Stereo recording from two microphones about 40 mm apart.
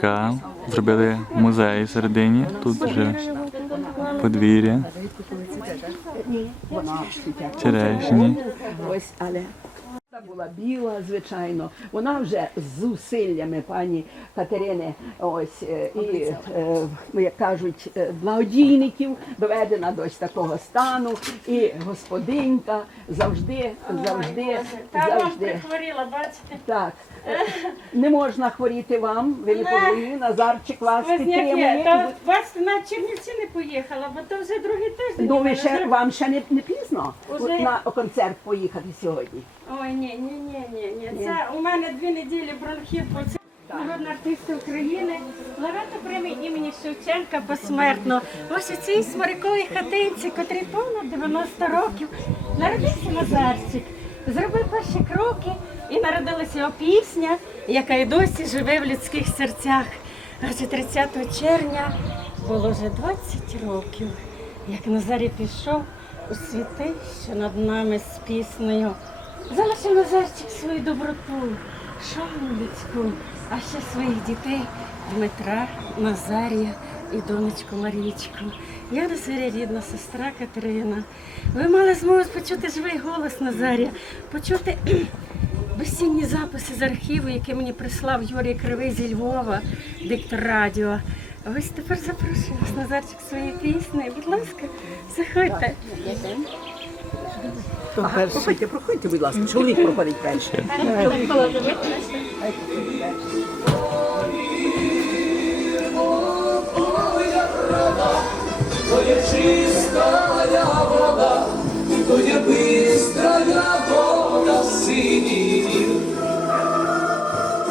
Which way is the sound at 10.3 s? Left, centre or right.
Right.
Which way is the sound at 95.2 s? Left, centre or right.
Centre.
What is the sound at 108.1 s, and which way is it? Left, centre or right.
Music, centre.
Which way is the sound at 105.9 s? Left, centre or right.
Right.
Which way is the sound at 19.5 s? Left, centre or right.
Centre.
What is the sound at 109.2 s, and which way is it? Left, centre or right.
Music, centre.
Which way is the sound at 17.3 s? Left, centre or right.
Left.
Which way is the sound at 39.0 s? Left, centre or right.
Left.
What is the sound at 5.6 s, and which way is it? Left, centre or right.
Chatter, right.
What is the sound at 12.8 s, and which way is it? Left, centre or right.
Speech, centre.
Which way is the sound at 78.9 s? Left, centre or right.
Centre.